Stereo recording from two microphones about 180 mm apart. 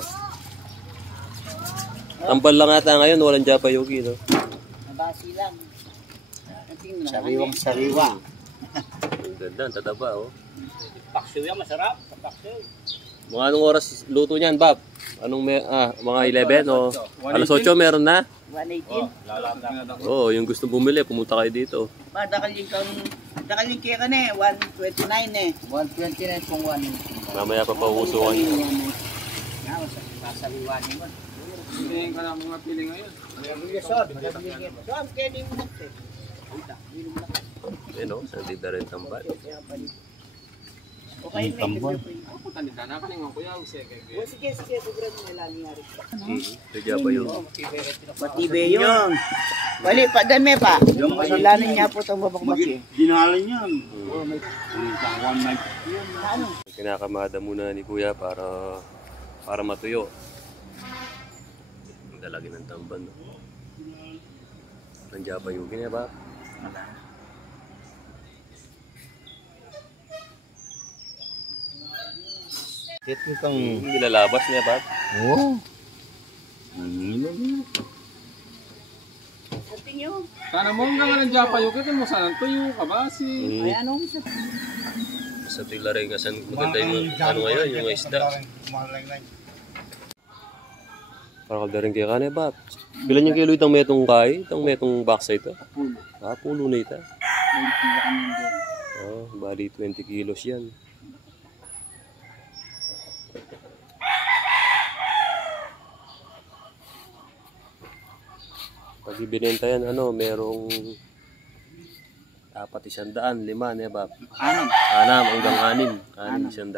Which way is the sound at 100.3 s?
20° right (ahead or behind).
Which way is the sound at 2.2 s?
15° right (ahead or behind).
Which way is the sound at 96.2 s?
25° right (ahead or behind).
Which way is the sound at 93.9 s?
25° right (ahead or behind).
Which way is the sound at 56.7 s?
5° right (ahead or behind).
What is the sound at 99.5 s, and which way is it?
Speech, 35° right (ahead or behind).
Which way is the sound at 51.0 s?
20° right (ahead or behind).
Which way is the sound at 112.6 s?
15° right (ahead or behind).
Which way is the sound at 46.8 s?
15° right (ahead or behind).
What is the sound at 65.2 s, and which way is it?
Speech, 10° right (ahead or behind).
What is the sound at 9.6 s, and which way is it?
Speech, 20° right (ahead or behind).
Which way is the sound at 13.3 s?
25° right (ahead or behind).